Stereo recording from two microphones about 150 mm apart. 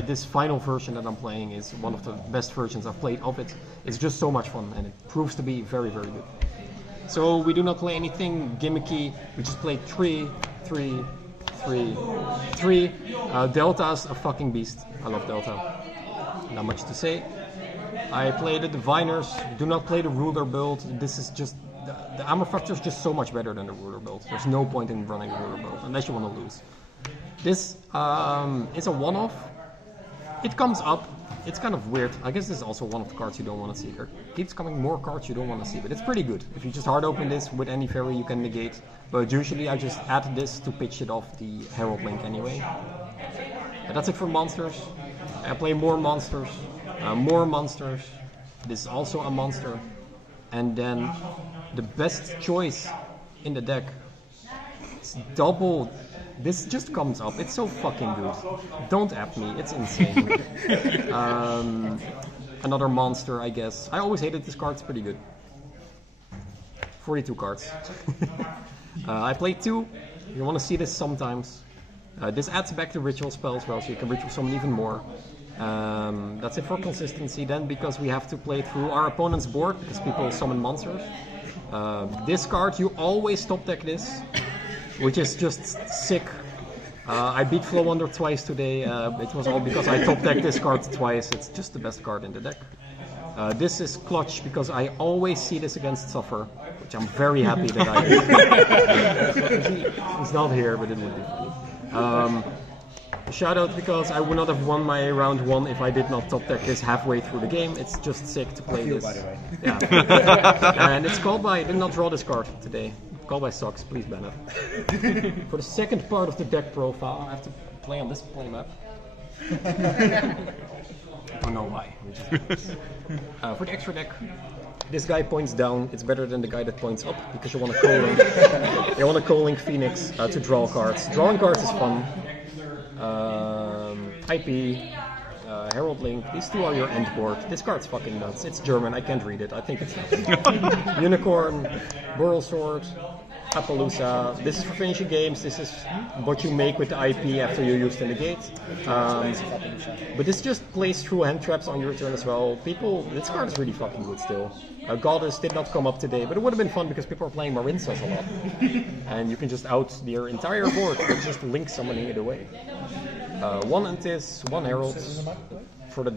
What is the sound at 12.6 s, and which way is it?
A man's voice, centre (ahead or behind).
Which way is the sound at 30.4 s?
Centre (ahead or behind).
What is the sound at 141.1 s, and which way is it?
Speech, 5° right (ahead or behind).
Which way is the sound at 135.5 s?
Centre (ahead or behind).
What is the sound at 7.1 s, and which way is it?
A man's voice, centre (ahead or behind).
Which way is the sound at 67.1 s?
Centre (ahead or behind).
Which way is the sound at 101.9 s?
Centre (ahead or behind).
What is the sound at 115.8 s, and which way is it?
Speech, 25° right (ahead or behind).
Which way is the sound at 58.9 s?
Centre (ahead or behind).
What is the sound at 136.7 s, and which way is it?
Speech, 5° right (ahead or behind).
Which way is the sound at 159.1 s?
Centre (ahead or behind).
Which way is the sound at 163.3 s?
5° right (ahead or behind).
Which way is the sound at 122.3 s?
Centre (ahead or behind).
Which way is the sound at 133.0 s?
5° right (ahead or behind).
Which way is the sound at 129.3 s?
Centre (ahead or behind).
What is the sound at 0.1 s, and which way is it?
A man's voice, 5° left (ahead or behind).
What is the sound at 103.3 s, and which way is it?
A man's voice, centre (ahead or behind).